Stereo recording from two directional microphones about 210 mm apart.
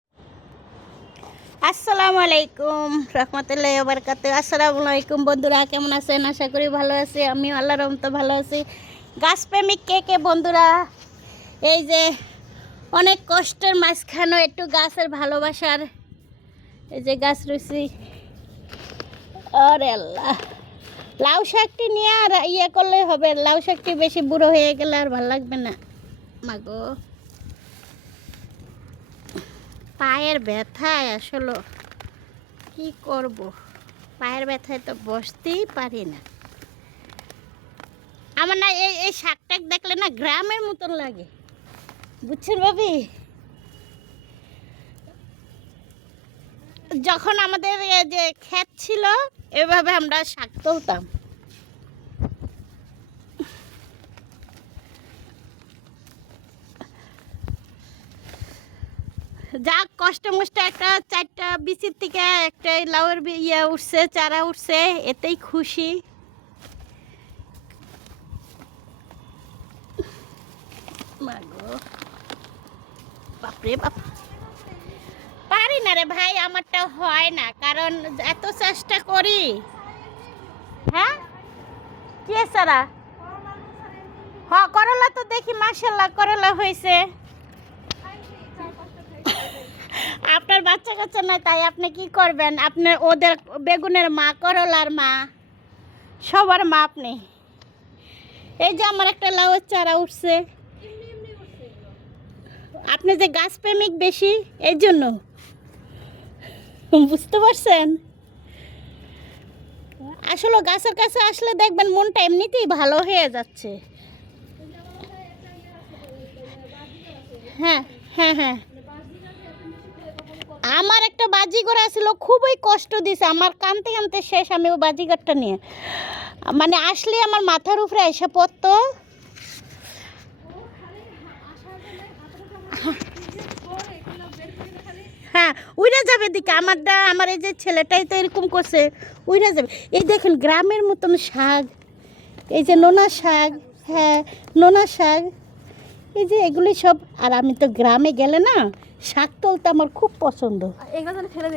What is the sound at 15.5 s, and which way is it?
Speech, 15° right (ahead or behind).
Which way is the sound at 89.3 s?
25° right (ahead or behind).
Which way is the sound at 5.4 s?
25° right (ahead or behind).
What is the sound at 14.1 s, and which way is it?
A woman's voice, 5° left (ahead or behind).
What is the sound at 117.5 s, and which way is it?
A child's voice, 20° right (ahead or behind).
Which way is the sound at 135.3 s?
5° left (ahead or behind).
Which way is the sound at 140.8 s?
15° right (ahead or behind).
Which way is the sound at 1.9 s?
5° right (ahead or behind).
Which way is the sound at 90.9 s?
20° right (ahead or behind).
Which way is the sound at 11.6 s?
20° right (ahead or behind).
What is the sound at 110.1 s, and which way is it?
Speech, 35° right (ahead or behind).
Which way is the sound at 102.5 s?
40° right (ahead or behind).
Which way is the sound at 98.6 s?
15° right (ahead or behind).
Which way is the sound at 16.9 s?
Centre (ahead or behind).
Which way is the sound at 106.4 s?
30° right (ahead or behind).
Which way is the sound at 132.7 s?
15° right (ahead or behind).